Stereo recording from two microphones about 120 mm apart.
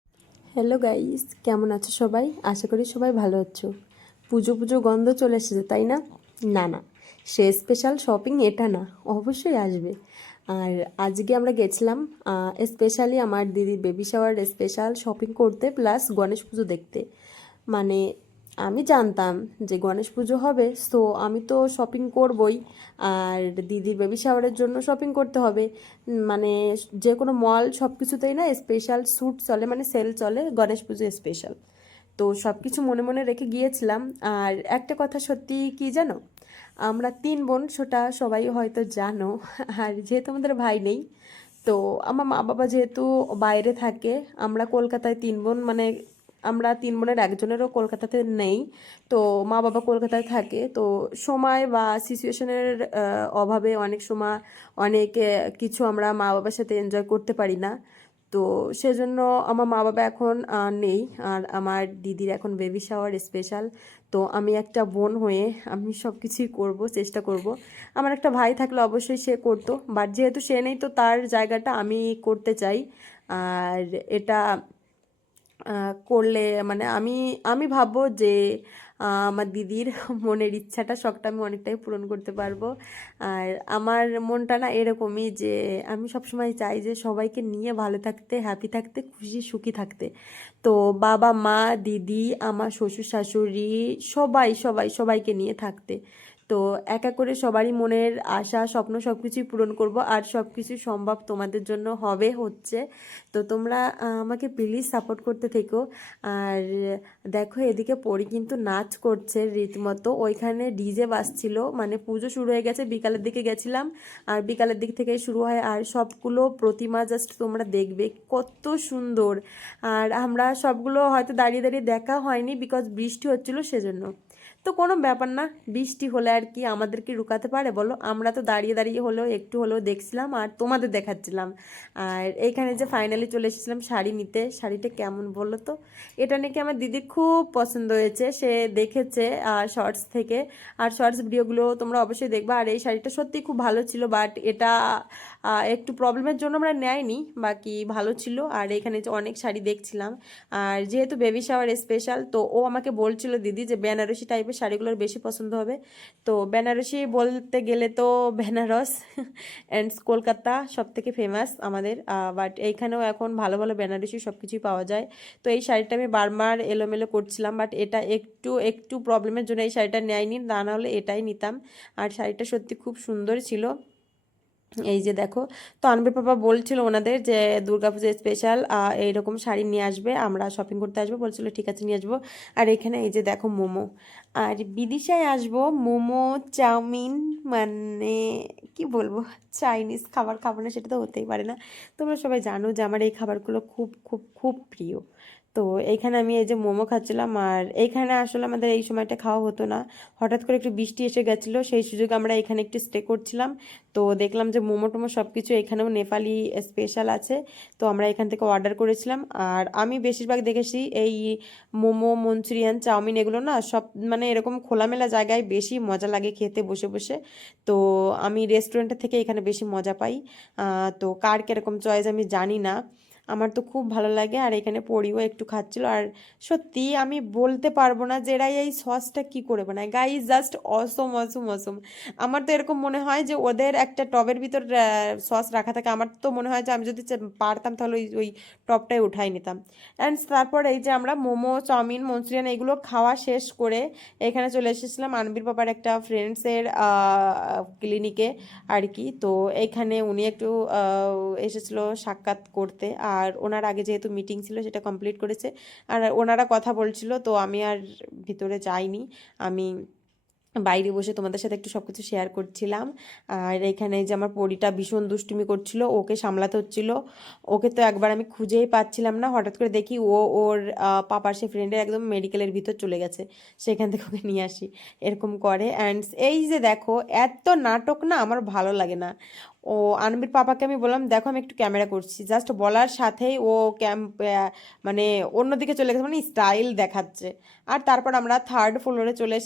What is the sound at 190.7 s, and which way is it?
Speech, 5° right (ahead or behind).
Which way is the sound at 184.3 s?
10° left (ahead or behind).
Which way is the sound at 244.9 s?
5° left (ahead or behind).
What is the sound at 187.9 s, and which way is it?
Speech, 10° left (ahead or behind).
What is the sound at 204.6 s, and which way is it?
A woman's voice, centre (ahead or behind).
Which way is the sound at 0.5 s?
35° left (ahead or behind).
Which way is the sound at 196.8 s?
15° left (ahead or behind).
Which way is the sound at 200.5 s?
10° left (ahead or behind).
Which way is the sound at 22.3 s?
35° left (ahead or behind).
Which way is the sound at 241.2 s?
Centre (ahead or behind).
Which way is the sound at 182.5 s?
10° right (ahead or behind).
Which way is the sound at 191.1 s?
10° left (ahead or behind).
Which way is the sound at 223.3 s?
5° left (ahead or behind).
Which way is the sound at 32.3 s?
25° left (ahead or behind).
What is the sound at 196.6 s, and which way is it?
Speech, 5° left (ahead or behind).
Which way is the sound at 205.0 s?
10° left (ahead or behind).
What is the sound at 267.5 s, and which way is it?
A woman's voice, 5° left (ahead or behind).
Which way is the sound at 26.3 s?
40° left (ahead or behind).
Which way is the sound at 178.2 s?
5° left (ahead or behind).